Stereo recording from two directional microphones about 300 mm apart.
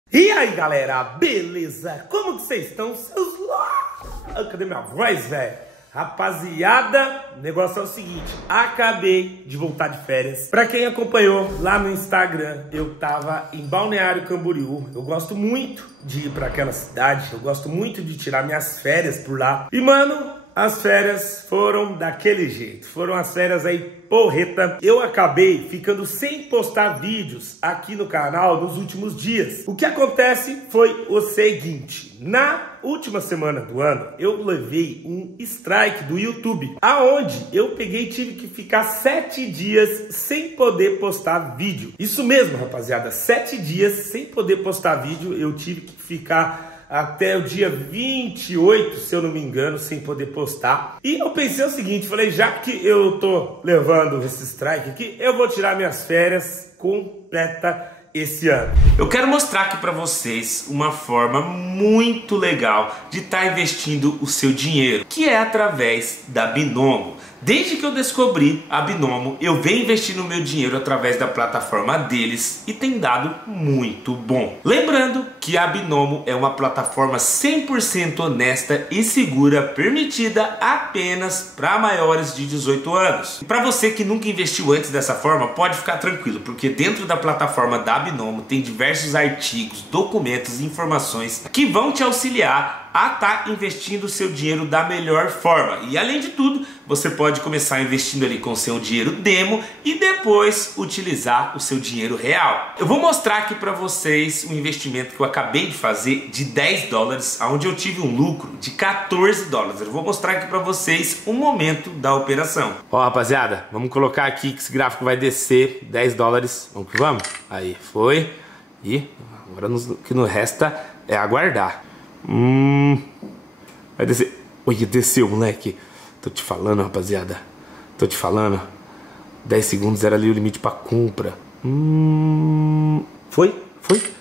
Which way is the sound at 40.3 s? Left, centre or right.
Centre.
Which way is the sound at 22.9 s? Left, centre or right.
Centre.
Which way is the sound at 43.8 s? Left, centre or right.
Centre.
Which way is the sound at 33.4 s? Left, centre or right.
Centre.